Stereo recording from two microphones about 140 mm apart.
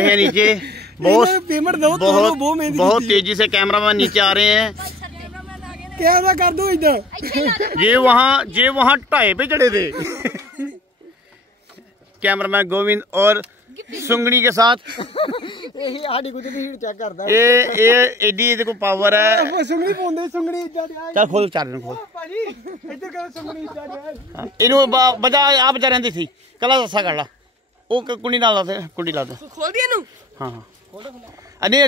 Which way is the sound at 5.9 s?
90° right.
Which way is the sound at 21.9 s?
10° left (ahead or behind).